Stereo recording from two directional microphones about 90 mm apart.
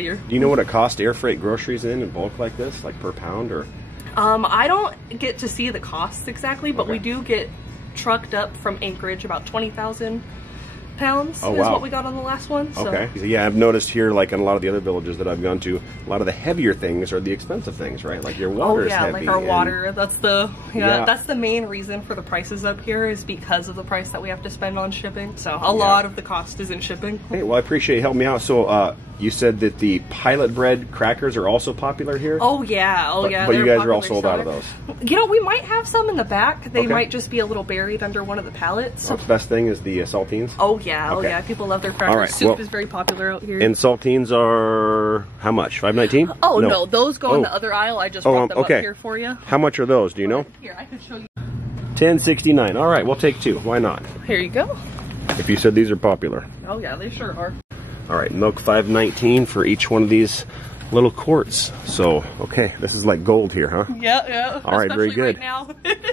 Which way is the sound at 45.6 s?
15° right (ahead or behind).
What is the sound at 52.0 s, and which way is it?
Speech, 25° right (ahead or behind).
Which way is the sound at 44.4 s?
Centre (ahead or behind).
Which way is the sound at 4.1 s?
20° left (ahead or behind).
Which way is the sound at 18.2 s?
20° left (ahead or behind).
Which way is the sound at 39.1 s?
20° right (ahead or behind).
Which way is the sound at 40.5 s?
20° left (ahead or behind).